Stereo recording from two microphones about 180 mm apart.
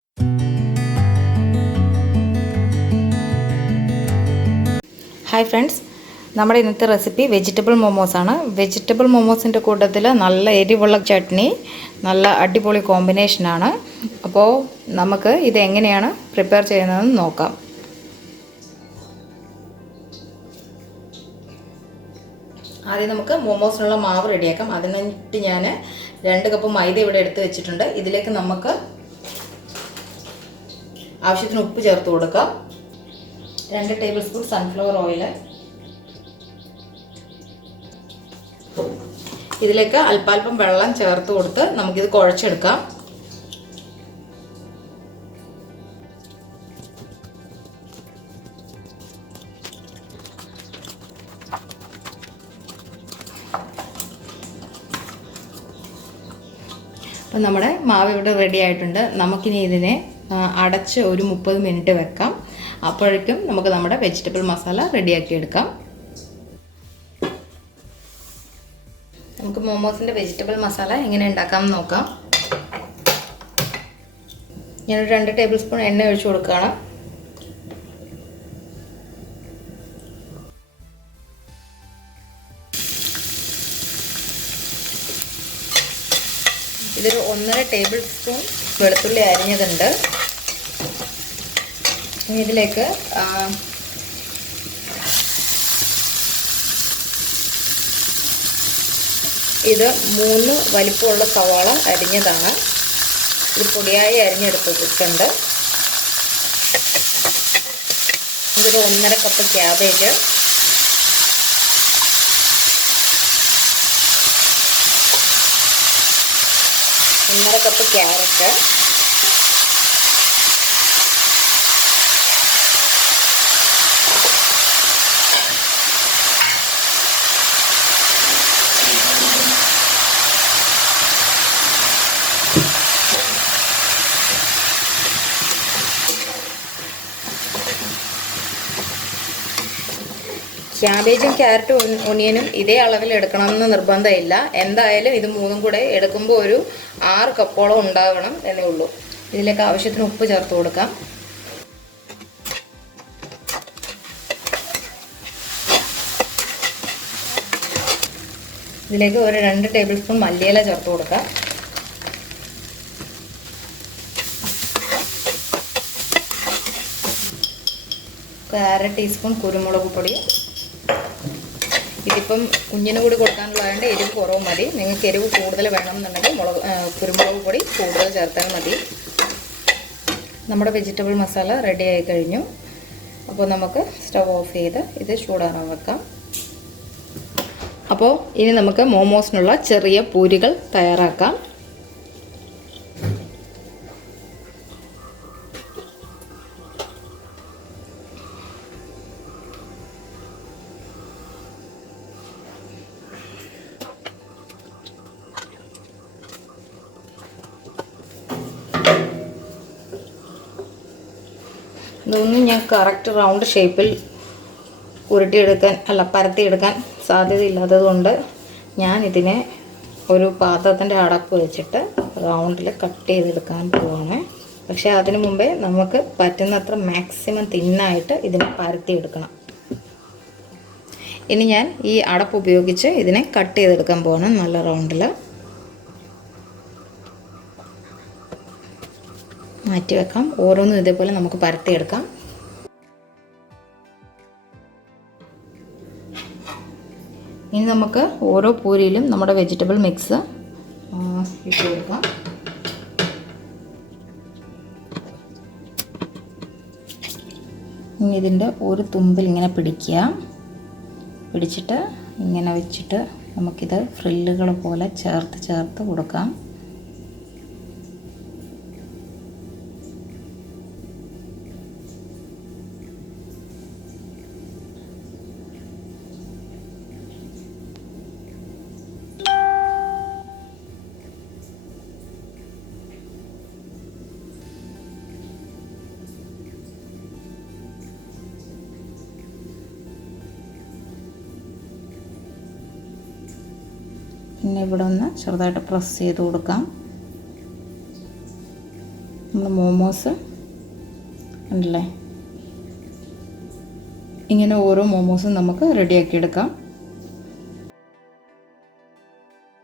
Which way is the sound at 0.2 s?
Centre (ahead or behind).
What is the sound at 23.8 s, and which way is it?
A woman's voice, 25° left (ahead or behind).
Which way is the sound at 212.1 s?
35° left (ahead or behind).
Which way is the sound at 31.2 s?
35° left (ahead or behind).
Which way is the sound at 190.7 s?
45° left (ahead or behind).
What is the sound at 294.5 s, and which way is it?
Speech, 25° left (ahead or behind).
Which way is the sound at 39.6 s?
30° left (ahead or behind).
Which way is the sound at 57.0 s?
40° left (ahead or behind).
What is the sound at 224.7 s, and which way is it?
Speech, 45° left (ahead or behind).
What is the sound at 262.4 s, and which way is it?
Speech, 30° left (ahead or behind).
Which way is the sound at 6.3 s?
Centre (ahead or behind).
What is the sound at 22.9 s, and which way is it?
A woman's voice, 30° left (ahead or behind).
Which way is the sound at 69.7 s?
55° left (ahead or behind).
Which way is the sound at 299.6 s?
30° left (ahead or behind).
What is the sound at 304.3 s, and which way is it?
Speech, 35° left (ahead or behind).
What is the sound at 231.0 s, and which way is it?
Speech, 45° left (ahead or behind).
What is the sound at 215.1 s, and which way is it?
Speech, 40° left (ahead or behind).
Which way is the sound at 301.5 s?
30° left (ahead or behind).